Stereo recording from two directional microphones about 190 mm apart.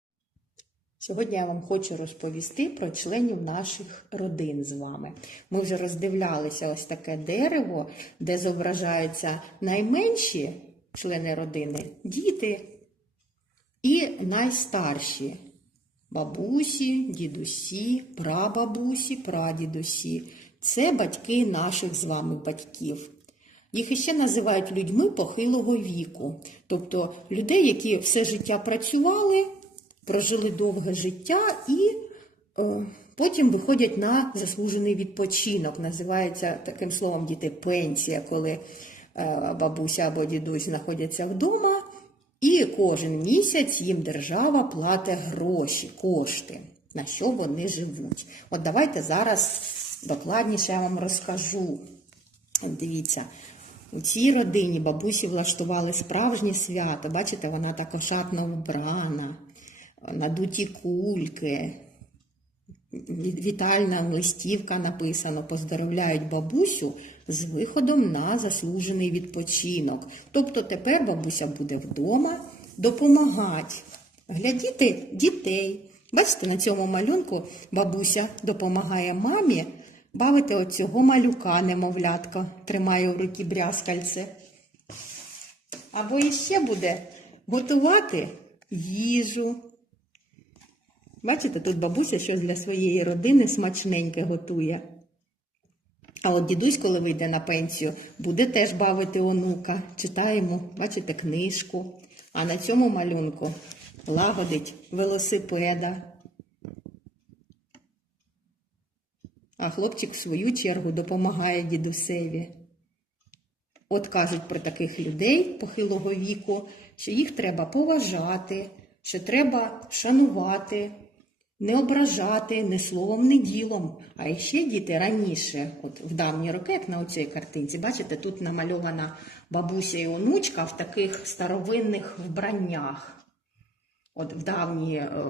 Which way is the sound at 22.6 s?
40° left (ahead or behind).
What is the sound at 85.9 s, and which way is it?
A woman's voice, 45° left (ahead or behind).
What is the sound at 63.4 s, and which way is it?
Speech, 45° left (ahead or behind).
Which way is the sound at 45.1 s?
45° left (ahead or behind).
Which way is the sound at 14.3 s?
45° left (ahead or behind).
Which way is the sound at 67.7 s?
45° left (ahead or behind).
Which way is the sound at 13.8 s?
45° left (ahead or behind).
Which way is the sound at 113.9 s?
45° left (ahead or behind).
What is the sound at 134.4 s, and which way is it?
Speech, 60° left (ahead or behind).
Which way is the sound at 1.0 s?
40° left (ahead or behind).